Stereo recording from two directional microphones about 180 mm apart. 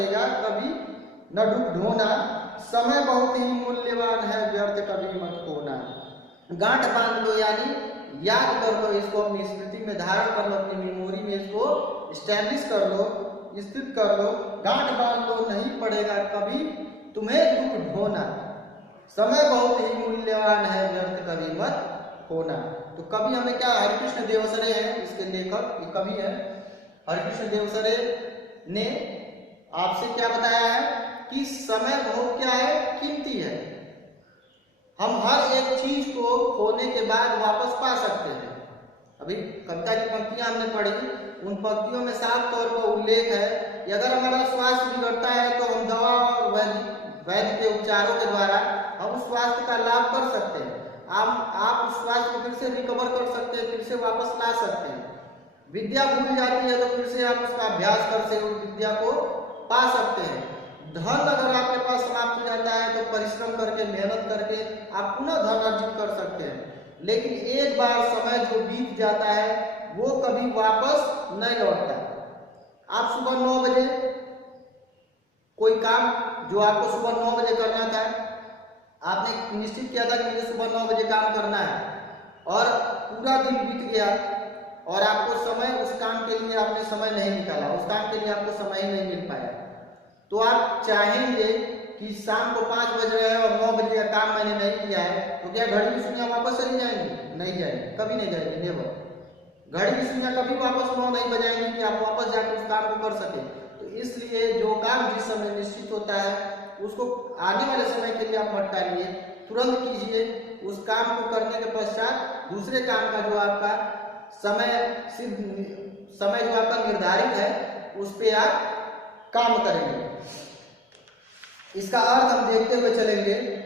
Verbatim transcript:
कभी न दुख ढोना, समय बहुत ही मूल्यवान है, व्यर्थ कभी मत खोना। गांठ बांध लो यानी याद कर लो, इसको अपनी स्मृति में धारण कर लो, अपनी मेमोरी में इसको स्टैब्लिश कर लो, स्थित कर लो। गांठ बांध लो, नहीं पड़ेगा कभी तुम्हें दुख ढोना, समय बहुत ही मूल्यवान है, व्यर्थ कभी मत खोना। तो कवि हमें क्या, हरिकृष्ण देवसरे हैं इसके लेखक, ये कवि है हरिकृष्ण देवसरे ने आपसे क्या बताया है कि समय बहुत क्या है, कीमती है। हम हर एक चीज को खोने के बाद वापस पा सकते हैं। अभी कविता की पंक्तियां हमने पढ़ी, उन पंक्तियों में साफ तौर पर उल्लेख है कि अगर हमारा स्वास्थ्य बिगड़ता है तो हम दवा और वैद्य के उपचारों के द्वारा हम उस स्वास्थ्य का लाभ कर सकते हैं। आप आप उस स्वास्थ्य को फिर से रिकवर कर सकते हैं, फिर से वापस ला सकते हैं। विद्या भूल जाती है तो फिर से आप उसका अभ्यास कर से उस विद्या को पा सकते हैं। धन अगर आपके पास समाप्त हो जाता है तो परिश्रम करके, मेहनत करके आप पुनः धन अर्जित कर सकते हैं। लेकिन एक बार समय जो बीत जाता है वो कभी वापस नहीं लौटता। आप सुबह नौ बजे कोई काम जो आपको सुबह नौ बजे करना था, आपने निश्चित किया था कि मुझे सुबह नौ बजे काम करना है, और पूरा दिन बीत गया और आपको समय उस काम के लिए आपने समय नहीं निकाला, उस काम के लिए आपको समय ही नहीं मिल पाया। तो आप चाहेंगे कि शाम को पाँच बज रहे हैं और नौ बजे का काम मैंने नहीं किया है, तो क्या घड़ी की सुइयां वापस चली जाएंगी? नहीं जाएंगी, कभी नहीं जाएंगी, नेवर। घड़ी की सुइयां कभी वापस नौ नहीं बजाएंगी कि आप वापस जाकर उस काम को कर सके। तो इसलिए जो काम जिस समय निश्चित होता है उसको आने वाले समय के लिए आप मत टालिए, तुरंत कीजिए। उस काम को करने के पश्चात दूसरे काम का जो आपका समय सिर्फ समय जो आपका निर्धारित है उस पे आप काम करेंगे। इसका अर्थ हम देखते हुए चलेंगे।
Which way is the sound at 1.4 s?
15° right (ahead or behind).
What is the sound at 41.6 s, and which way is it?
A woman's voice, 15° right (ahead or behind).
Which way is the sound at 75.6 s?
15° right (ahead or behind).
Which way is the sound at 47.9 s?
20° right (ahead or behind).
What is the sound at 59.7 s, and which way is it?
A woman's voice, 20° right (ahead or behind).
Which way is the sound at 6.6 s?
20° right (ahead or behind).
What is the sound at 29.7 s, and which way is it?
A man's voice, 15° right (ahead or behind).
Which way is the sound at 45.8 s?
15° right (ahead or behind).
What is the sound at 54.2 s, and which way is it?
Speech, 20° right (ahead or behind).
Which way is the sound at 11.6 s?
15° right (ahead or behind).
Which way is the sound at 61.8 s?
15° right (ahead or behind).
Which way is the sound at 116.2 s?
15° right (ahead or behind).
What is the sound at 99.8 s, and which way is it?
A man's voice, 15° right (ahead or behind).